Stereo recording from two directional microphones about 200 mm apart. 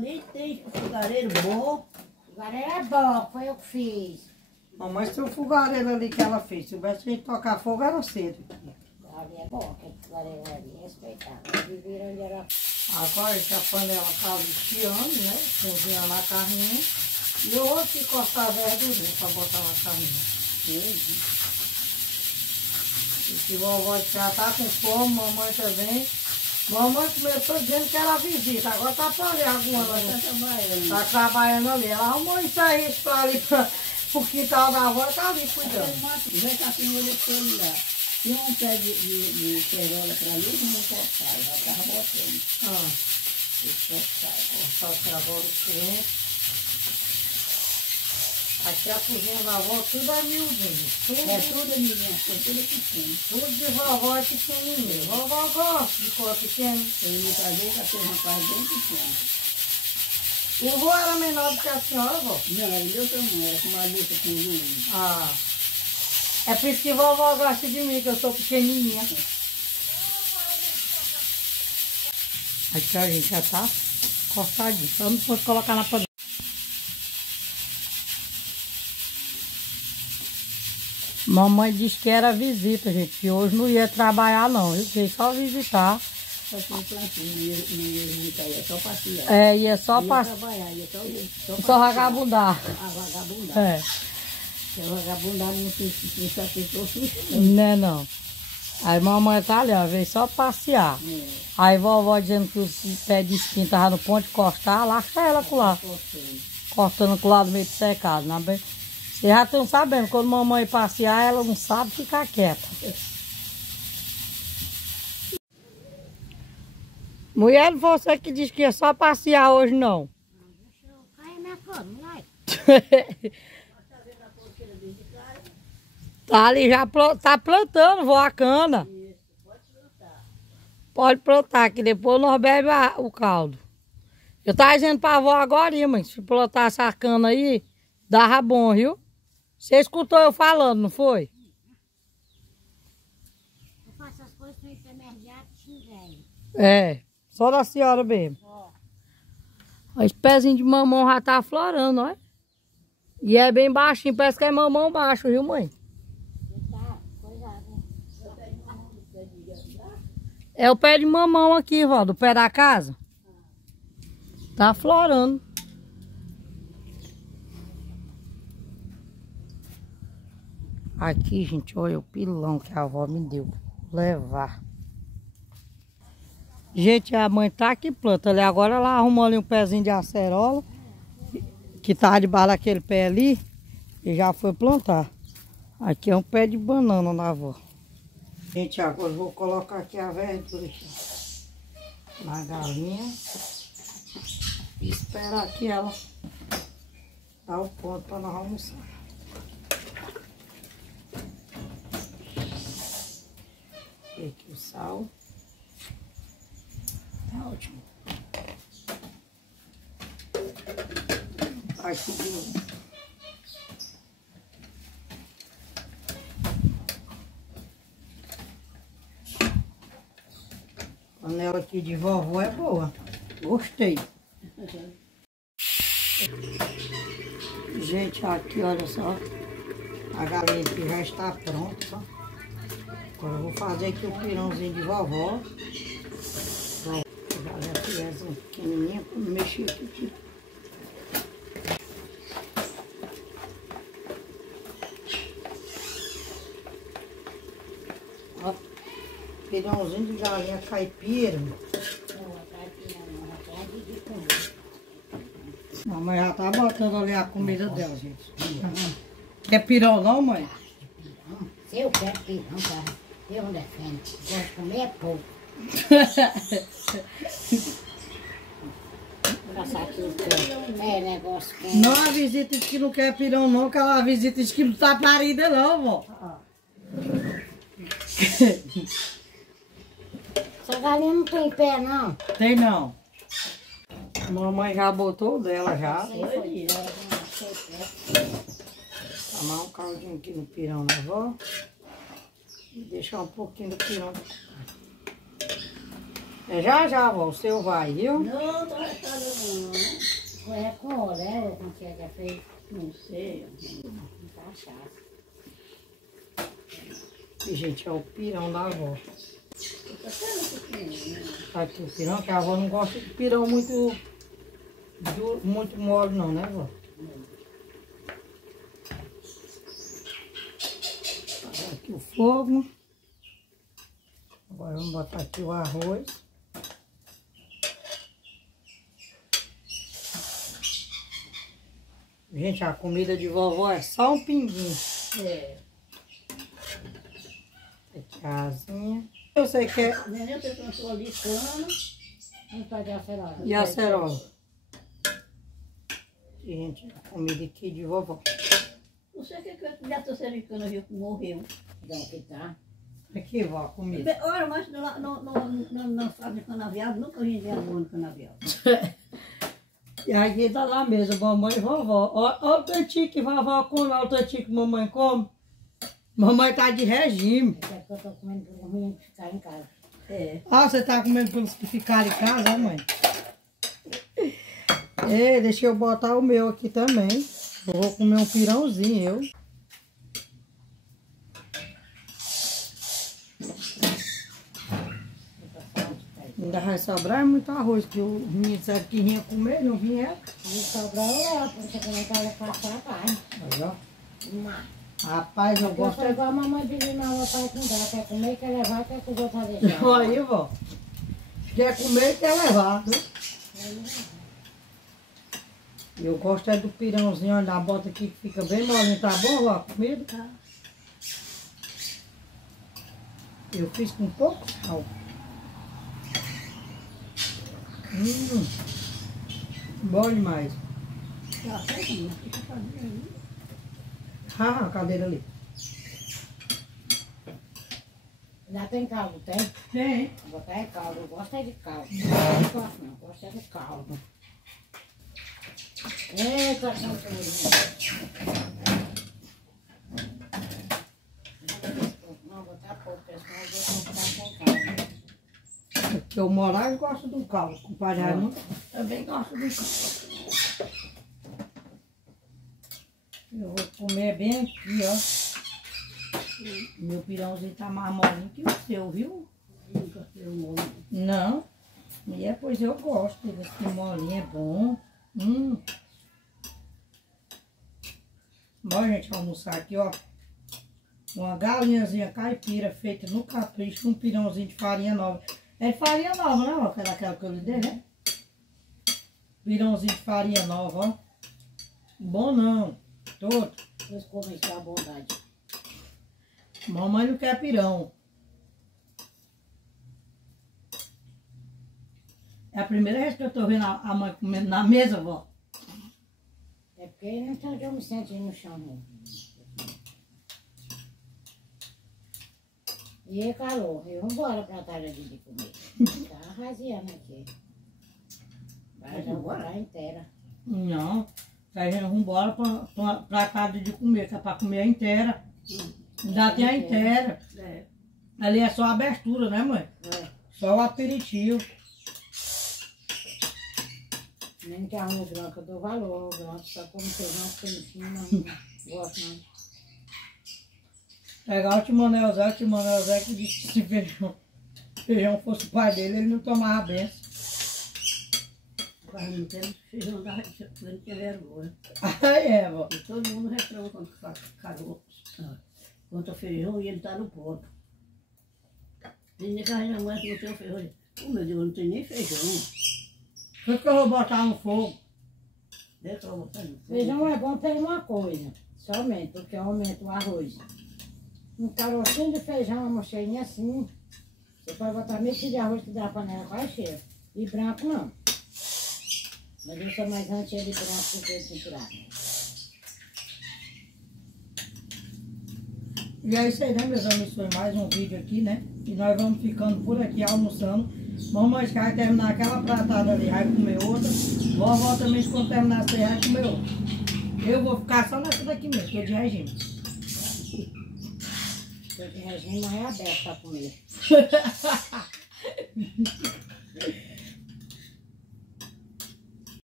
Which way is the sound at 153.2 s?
10° right (ahead or behind).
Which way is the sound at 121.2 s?
Centre (ahead or behind).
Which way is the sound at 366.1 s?
30° left (ahead or behind).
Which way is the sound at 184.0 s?
20° left (ahead or behind).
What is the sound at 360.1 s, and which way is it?
Speech, 35° left (ahead or behind).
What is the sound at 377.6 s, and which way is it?
Speech, 15° right (ahead or behind).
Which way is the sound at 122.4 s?
Centre (ahead or behind).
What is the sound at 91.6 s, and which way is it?
Speech, centre (ahead or behind).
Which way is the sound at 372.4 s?
45° right (ahead or behind).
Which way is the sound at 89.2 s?
10° left (ahead or behind).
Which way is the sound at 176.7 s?
5° left (ahead or behind).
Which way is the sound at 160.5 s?
Centre (ahead or behind).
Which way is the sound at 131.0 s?
Centre (ahead or behind).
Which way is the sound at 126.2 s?
Centre (ahead or behind).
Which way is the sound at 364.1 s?
30° left (ahead or behind).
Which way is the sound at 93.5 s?
15° left (ahead or behind).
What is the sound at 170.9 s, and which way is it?
Speech, 5° right (ahead or behind).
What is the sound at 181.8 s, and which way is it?
Speech, 5° left (ahead or behind).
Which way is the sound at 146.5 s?
5° left (ahead or behind).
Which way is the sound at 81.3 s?
5° left (ahead or behind).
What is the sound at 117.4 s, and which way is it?
Speech, 5° right (ahead or behind).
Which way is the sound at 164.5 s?
20° left (ahead or behind).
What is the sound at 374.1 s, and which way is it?
Cutlery, 15° right (ahead or behind).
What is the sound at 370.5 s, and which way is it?
Speech, 35° right (ahead or behind).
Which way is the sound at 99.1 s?
15° left (ahead or behind).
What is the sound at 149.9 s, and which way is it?
Speech, 20° left (ahead or behind).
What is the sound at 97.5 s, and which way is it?
Speech, 20° left (ahead or behind).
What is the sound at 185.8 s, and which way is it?
Speech, 5° left (ahead or behind).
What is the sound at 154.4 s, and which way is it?
Speech, 15° right (ahead or behind).